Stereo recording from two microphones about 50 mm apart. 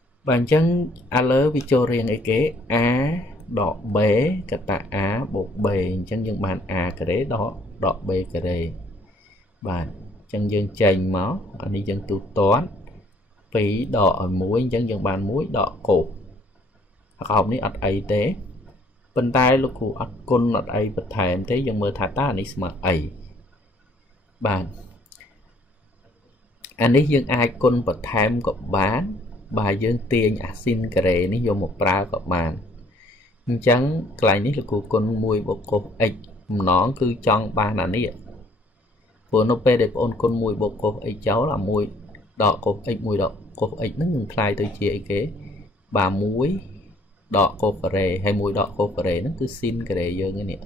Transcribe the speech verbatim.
bạn chẳng a lỡ vi cho riêng ấy kế a đọ bế cả tạ á bột bề chẳng dân bạn à cái đấy đó đọ bề cái đây bạn chẳng dân chành máu anh đi dân tu toán phí đọ muối chẳng dân bạn muối đọ cổ học ní ắt ấy tế bên tay lúc cụ ắt côn ắt ấy bật thèm thế dân mơ thả ta ní mà ấy bạn anh ấy dân ai côn bật thèm có bán bài dân tiền à xin cái này ní vô một pra của bạn chẳng lại ní là của con mùi bộ cột ích nó cứ chọn ba là ní vừa nó về để ôn con mùi bộ cột ích cháu là mùi đỏ cột ích mùi đỏ cột ích nó ngừng khai từ chị ấy kế bà muối đỏ cột rề hay mùi đỏ cột rề nó cứ xin cái này dân cái này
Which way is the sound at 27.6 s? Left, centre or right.
Left.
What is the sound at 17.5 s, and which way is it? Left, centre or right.
Speech, left.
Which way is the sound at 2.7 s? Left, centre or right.
Left.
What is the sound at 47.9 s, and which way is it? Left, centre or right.
Speech, left.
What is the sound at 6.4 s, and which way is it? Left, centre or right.
Speech, left.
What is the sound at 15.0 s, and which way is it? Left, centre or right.
Speech, left.